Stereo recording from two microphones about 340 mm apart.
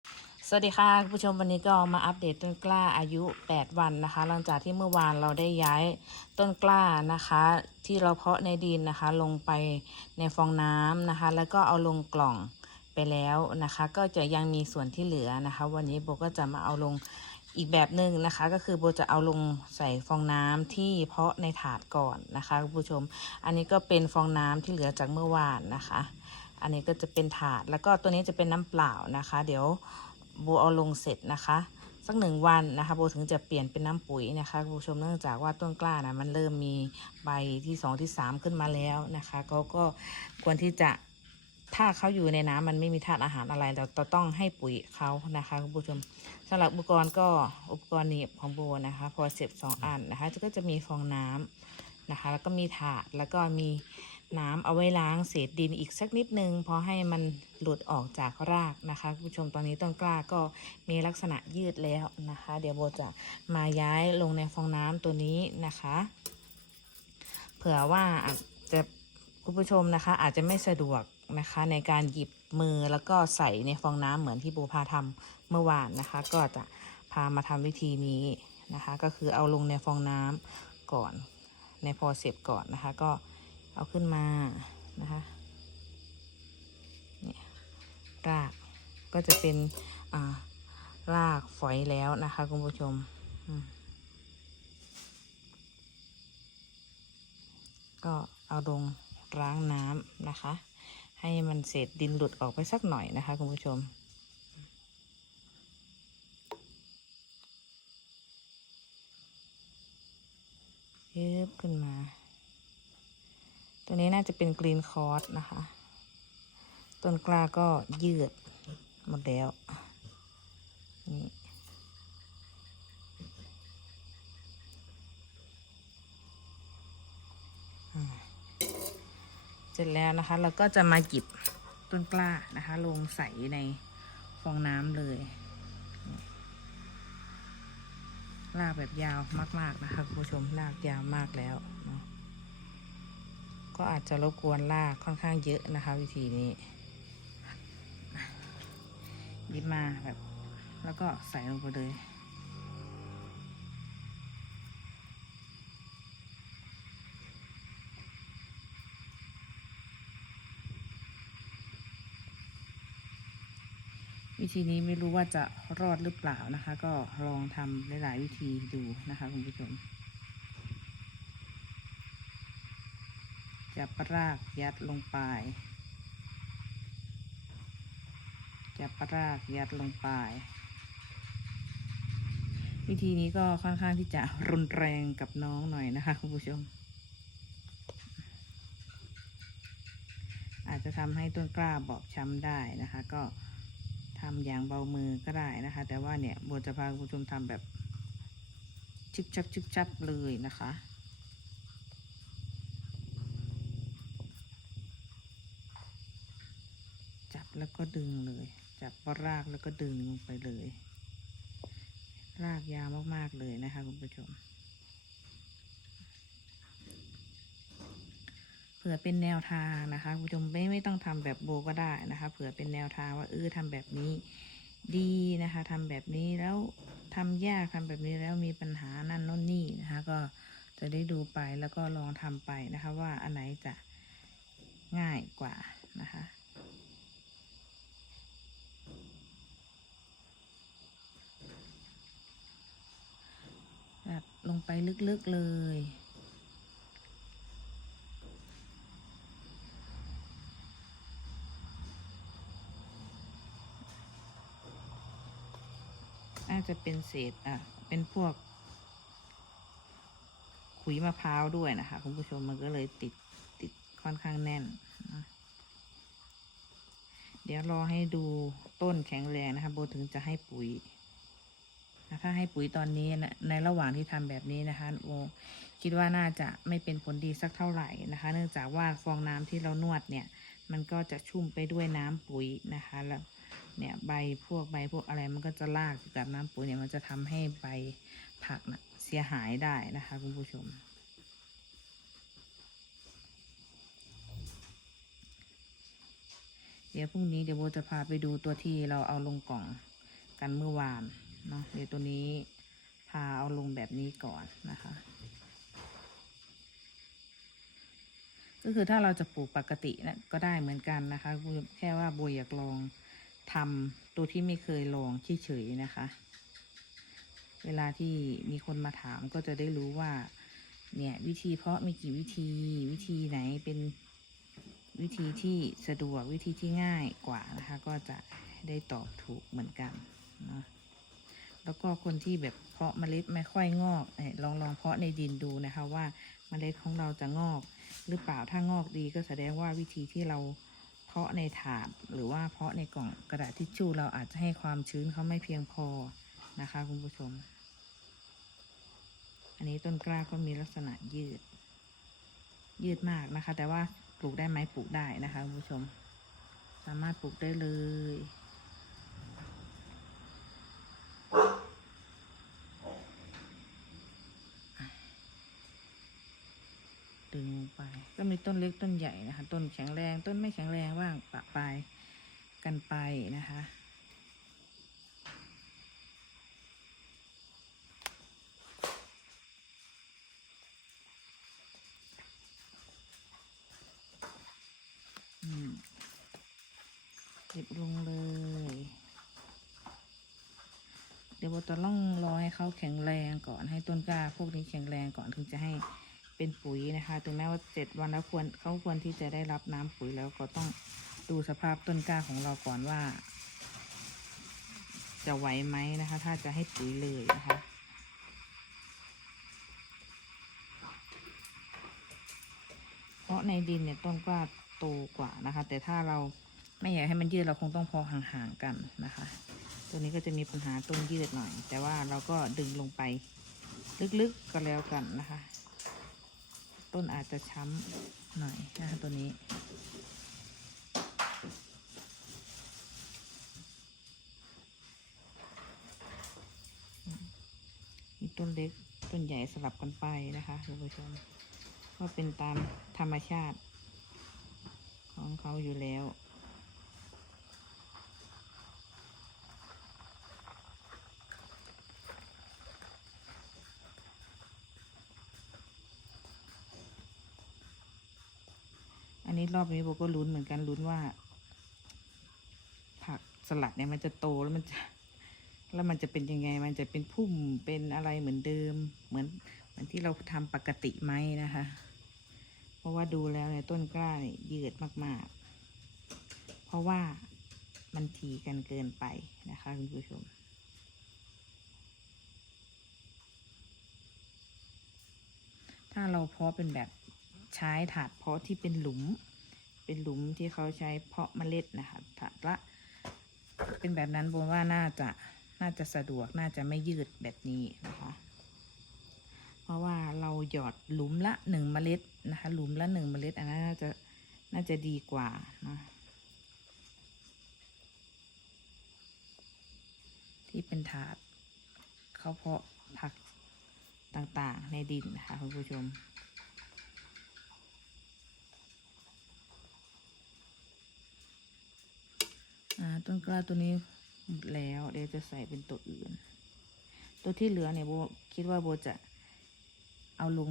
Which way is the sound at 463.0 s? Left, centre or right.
Left.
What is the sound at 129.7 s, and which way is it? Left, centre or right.
Speech, centre.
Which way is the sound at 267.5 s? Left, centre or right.
Left.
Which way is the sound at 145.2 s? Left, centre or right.
Left.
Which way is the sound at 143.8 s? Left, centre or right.
Left.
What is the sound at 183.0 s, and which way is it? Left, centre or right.
Speech, left.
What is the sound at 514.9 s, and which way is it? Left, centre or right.
Speech, left.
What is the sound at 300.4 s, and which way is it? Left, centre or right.
Speech, left.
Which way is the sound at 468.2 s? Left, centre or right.
Left.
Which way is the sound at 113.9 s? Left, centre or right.
Left.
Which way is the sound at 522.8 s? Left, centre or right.
Left.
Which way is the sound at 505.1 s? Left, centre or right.
Left.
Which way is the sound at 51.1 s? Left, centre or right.
Left.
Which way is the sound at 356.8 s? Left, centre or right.
Left.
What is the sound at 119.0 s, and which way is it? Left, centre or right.
Speech, left.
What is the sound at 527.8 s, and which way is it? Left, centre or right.
Speech, left.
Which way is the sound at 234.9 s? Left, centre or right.
Left.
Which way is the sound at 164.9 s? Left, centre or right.
Left.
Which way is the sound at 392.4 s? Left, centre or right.
Left.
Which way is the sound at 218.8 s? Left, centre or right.
Left.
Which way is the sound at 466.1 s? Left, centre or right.
Left.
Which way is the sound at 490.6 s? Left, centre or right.
Left.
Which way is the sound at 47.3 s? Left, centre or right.
Left.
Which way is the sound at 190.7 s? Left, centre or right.
Left.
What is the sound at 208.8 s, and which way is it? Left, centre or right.
Speech, left.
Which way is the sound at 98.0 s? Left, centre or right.
Left.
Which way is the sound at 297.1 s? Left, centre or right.
Left.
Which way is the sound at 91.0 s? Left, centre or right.
Left.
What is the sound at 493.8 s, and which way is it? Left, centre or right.
Speech, left.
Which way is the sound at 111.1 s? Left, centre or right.
Left.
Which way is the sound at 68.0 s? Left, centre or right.
Left.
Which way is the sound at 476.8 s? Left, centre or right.
Left.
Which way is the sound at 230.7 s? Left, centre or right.
Left.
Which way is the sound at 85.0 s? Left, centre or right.
Left.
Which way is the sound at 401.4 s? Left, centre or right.
Left.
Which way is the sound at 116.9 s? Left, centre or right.
Left.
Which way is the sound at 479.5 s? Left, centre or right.
Left.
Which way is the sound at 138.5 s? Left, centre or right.
Left.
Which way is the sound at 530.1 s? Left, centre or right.
Left.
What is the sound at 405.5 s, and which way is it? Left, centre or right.
Speech, left.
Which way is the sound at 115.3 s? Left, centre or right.
Left.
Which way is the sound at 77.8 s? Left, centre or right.
Left.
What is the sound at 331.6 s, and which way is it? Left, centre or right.
Speech, left.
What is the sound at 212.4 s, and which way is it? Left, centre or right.
Speech, left.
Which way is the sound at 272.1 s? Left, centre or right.
Left.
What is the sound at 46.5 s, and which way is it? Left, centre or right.
A woman's voice, left.